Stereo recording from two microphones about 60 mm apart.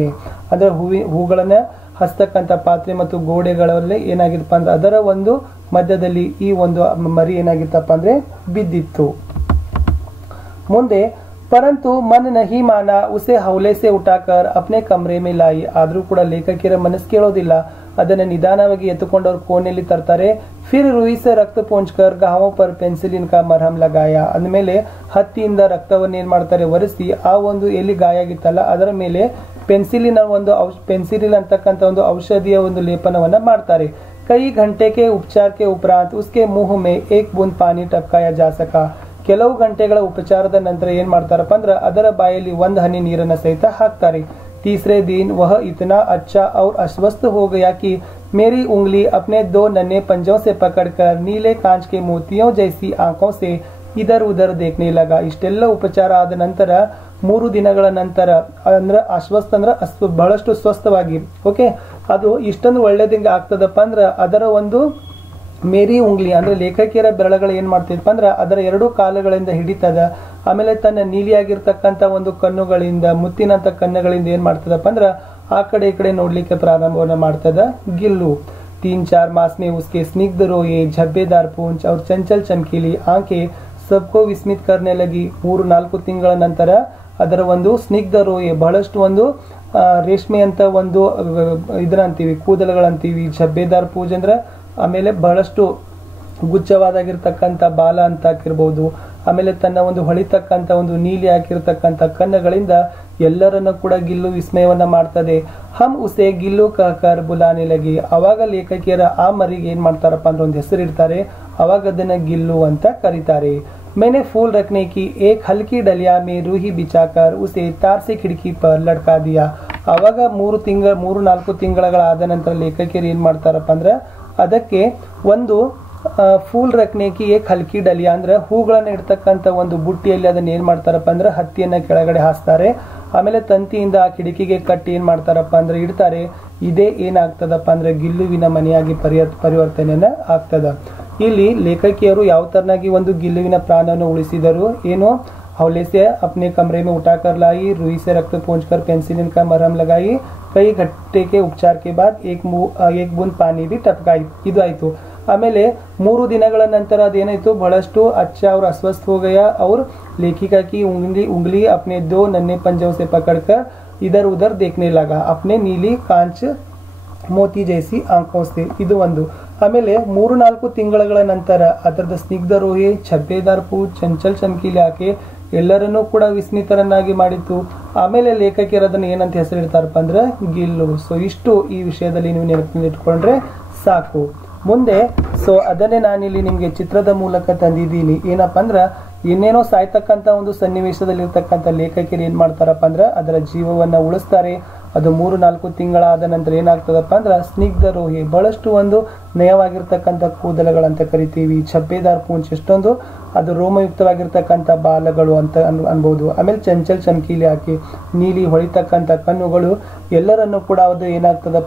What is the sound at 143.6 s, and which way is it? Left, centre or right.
Speech, centre.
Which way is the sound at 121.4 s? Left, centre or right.
Centre.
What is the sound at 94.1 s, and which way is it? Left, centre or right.
A man's voice, centre.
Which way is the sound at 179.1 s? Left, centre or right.
Centre.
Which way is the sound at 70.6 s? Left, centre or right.
Centre.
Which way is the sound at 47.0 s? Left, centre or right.
Centre.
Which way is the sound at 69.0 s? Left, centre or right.
Centre.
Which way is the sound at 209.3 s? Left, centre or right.
Centre.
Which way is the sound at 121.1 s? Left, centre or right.
Centre.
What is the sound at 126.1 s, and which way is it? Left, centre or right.
Speech, centre.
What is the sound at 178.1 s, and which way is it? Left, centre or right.
Speech, centre.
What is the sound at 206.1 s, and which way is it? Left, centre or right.
Speech, centre.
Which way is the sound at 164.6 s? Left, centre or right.
Centre.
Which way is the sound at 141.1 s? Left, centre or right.
Centre.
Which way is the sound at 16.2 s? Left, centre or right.
Centre.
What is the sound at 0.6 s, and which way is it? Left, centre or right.
Speech, centre.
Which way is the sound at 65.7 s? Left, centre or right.
Centre.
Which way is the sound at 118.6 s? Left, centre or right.
Centre.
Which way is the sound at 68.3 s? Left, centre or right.
Centre.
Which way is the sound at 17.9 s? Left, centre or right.
Centre.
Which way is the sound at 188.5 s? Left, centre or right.
Centre.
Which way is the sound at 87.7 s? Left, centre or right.
Centre.